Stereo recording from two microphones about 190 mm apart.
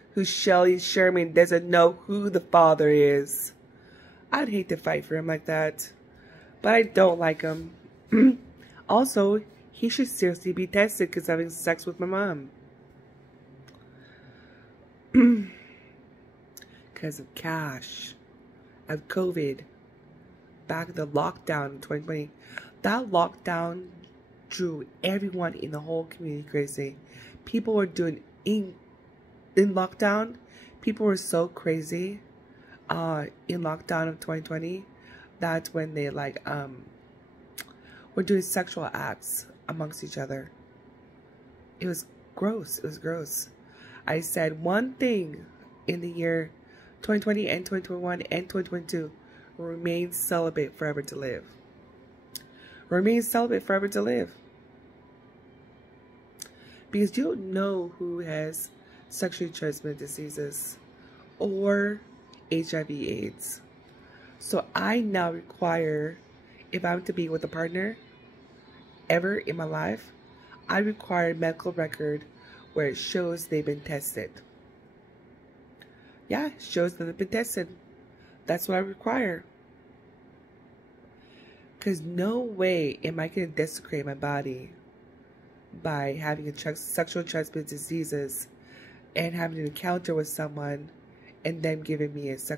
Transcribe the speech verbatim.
who Shelly Sherman doesn't know who the father is. I'd hate to fight for him like that. But I don't like him. Also, he should seriously be tested because having sex with my mom. Because of cash. Of COVID. Back in the lockdown in twenty twenty. That lockdown drew everyone in the whole community crazy. People were doing in, in lockdown. People were so crazy uh, in lockdown of twenty twenty. That's when they like um were doing sexual acts amongst each other. It was gross. It was gross. I said one thing in the year twenty twenty and twenty twenty-one and twenty twenty-two: remain celibate forever to live. Remain celibate forever to live. Because you don't know who has sexually transmitted diseases or H I V AIDS. So I now require, if I'm to be with a partner ever in my life, I require a medical record where it shows they've been tested. Yeah, it shows that they've been tested. That's what I require. Because no way am I going to desecrate my body by having a tra- sexual transmitted diseases and having an encounter with someone and them giving me a sexual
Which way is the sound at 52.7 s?
15° left (ahead or behind).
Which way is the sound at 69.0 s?
15° left (ahead or behind).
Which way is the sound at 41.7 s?
15° left (ahead or behind).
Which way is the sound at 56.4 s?
15° left (ahead or behind).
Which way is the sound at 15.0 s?
15° left (ahead or behind).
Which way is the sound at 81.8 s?
15° left (ahead or behind).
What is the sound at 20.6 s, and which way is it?
A woman's voice, 15° left (ahead or behind).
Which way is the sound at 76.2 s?
10° left (ahead or behind).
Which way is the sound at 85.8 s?
15° left (ahead or behind).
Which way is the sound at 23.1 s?
15° left (ahead or behind).